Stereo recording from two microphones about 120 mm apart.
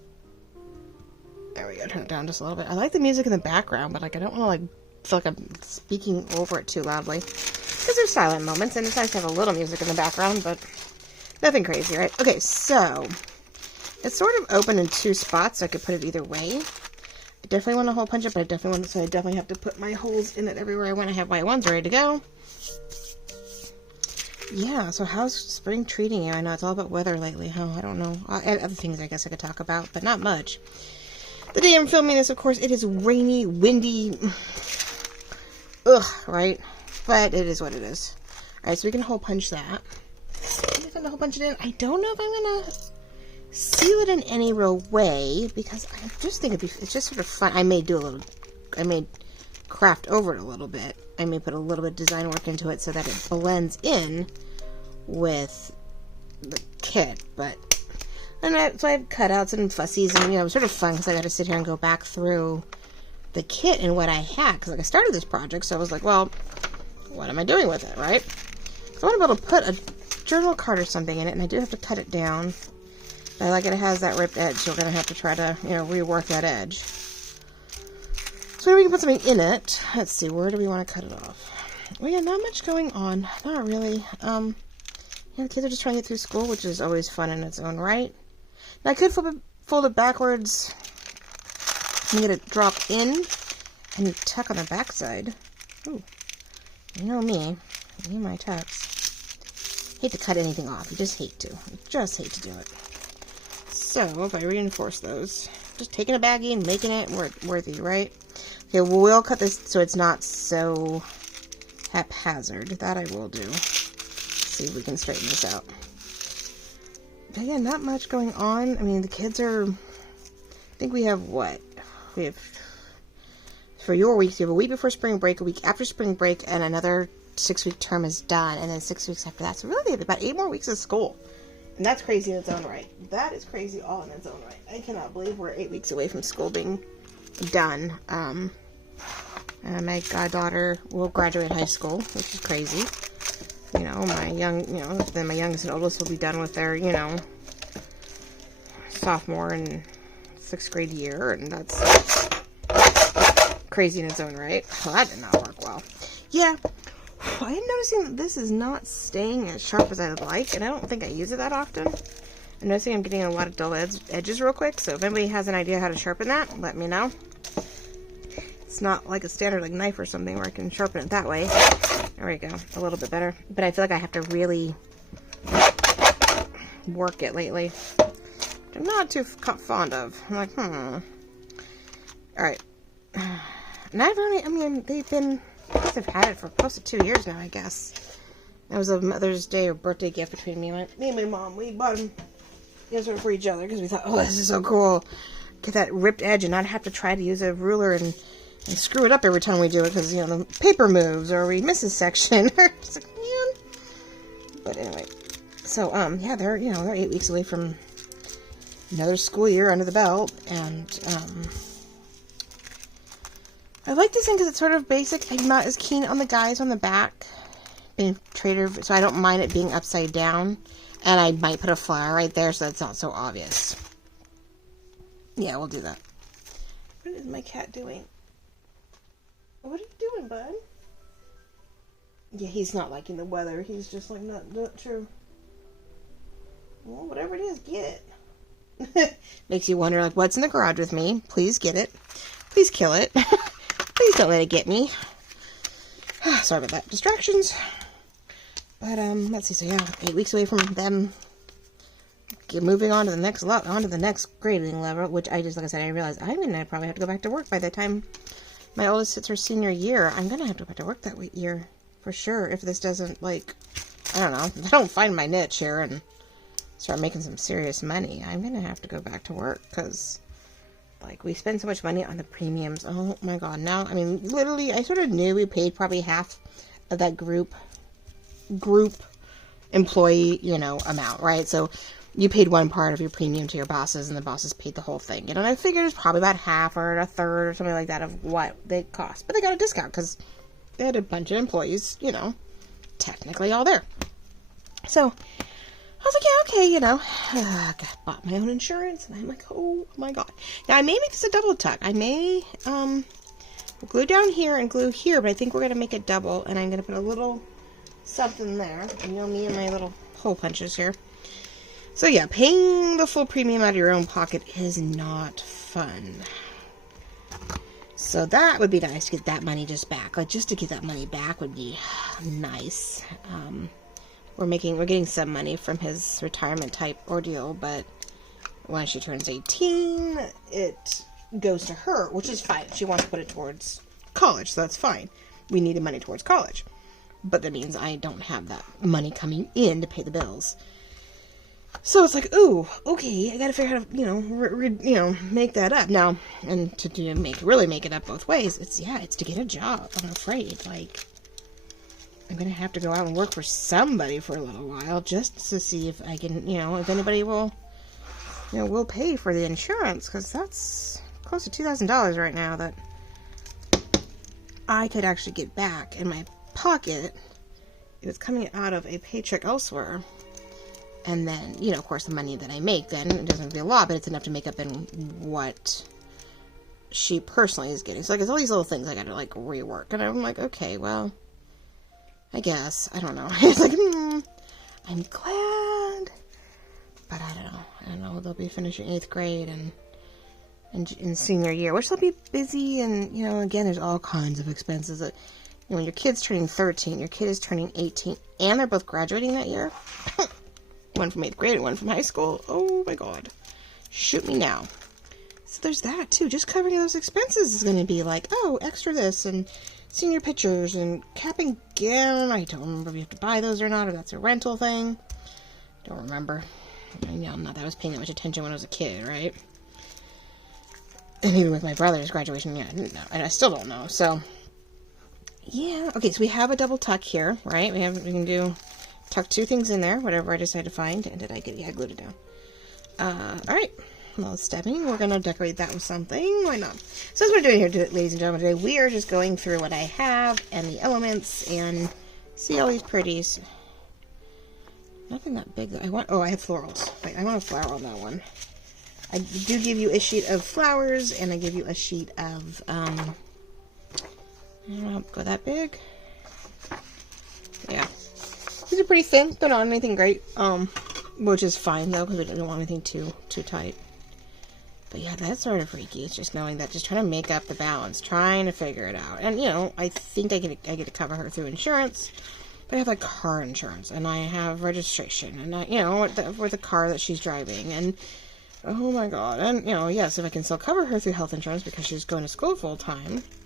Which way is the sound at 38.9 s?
60° right (ahead or behind).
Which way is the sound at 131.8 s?
65° right (ahead or behind).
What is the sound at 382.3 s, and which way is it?
Speech, 40° right (ahead or behind).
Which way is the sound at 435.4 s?
75° right (ahead or behind).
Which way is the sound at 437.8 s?
90° right.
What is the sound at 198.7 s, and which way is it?
Speech, 45° right (ahead or behind).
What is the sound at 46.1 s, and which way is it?
Speech, 25° right (ahead or behind).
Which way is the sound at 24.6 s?
35° right (ahead or behind).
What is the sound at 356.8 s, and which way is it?
Speech, 25° right (ahead or behind).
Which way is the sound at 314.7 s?
90° right.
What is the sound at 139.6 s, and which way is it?
Speech, 25° right (ahead or behind).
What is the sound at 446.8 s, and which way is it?
Speech, 90° right.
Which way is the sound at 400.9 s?
45° right (ahead or behind).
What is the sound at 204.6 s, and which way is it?
A woman's voice, 25° right (ahead or behind).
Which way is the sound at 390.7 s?
30° right (ahead or behind).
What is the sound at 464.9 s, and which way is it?
Speech, 45° right (ahead or behind).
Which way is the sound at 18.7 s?
80° right.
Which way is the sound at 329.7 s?
85° right.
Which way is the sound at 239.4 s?
50° right (ahead or behind).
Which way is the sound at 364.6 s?
30° right (ahead or behind).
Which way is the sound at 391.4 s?
20° right (ahead or behind).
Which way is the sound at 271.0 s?
10° right (ahead or behind).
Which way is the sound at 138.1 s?
30° right (ahead or behind).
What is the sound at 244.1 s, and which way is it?
Speech, 50° right (ahead or behind).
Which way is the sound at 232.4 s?
60° right (ahead or behind).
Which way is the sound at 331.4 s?
90° right.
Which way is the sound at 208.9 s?
45° right (ahead or behind).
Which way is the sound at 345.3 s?
70° right (ahead or behind).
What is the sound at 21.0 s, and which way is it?
Speech, 75° right (ahead or behind).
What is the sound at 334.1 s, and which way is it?
Speech, 85° right.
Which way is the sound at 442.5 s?
50° right (ahead or behind).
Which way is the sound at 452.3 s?
75° right (ahead or behind).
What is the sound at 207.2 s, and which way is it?
Music, 35° right (ahead or behind).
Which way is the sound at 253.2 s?
30° right (ahead or behind).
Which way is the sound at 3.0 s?
70° right (ahead or behind).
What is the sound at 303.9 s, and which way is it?
Speech, 55° right (ahead or behind).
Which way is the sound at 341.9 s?
45° right (ahead or behind).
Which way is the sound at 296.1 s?
40° right (ahead or behind).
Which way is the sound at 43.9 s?
50° right (ahead or behind).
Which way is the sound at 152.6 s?
10° left (ahead or behind).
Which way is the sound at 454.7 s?
55° right (ahead or behind).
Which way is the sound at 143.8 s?
25° right (ahead or behind).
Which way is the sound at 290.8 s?
50° right (ahead or behind).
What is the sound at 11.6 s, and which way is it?
Speech, 15° right (ahead or behind).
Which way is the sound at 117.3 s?
30° right (ahead or behind).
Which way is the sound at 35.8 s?
30° right (ahead or behind).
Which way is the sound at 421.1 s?
40° right (ahead or behind).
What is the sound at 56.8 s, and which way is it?
Speech, 40° right (ahead or behind).